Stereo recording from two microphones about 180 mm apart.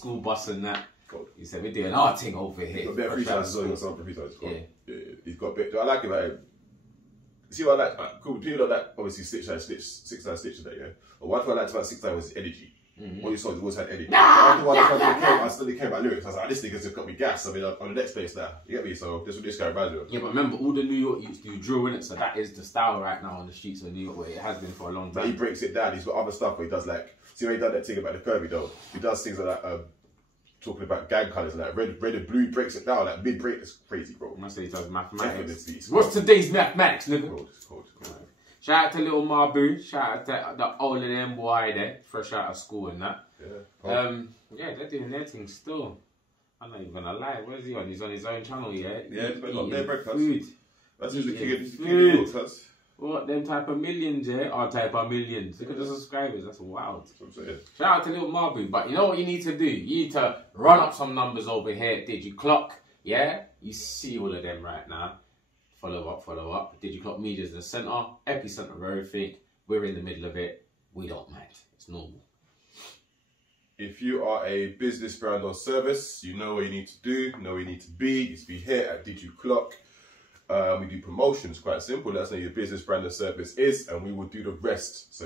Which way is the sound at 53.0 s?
20° left (ahead or behind).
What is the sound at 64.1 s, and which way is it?
Speech, 20° left (ahead or behind).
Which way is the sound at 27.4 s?
10° right (ahead or behind).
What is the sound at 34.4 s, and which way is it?
Speech, 20° left (ahead or behind).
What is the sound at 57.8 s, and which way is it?
Speech, 25° left (ahead or behind).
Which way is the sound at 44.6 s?
20° left (ahead or behind).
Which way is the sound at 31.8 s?
10° right (ahead or behind).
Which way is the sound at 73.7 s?
10° right (ahead or behind).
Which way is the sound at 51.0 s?
10° right (ahead or behind).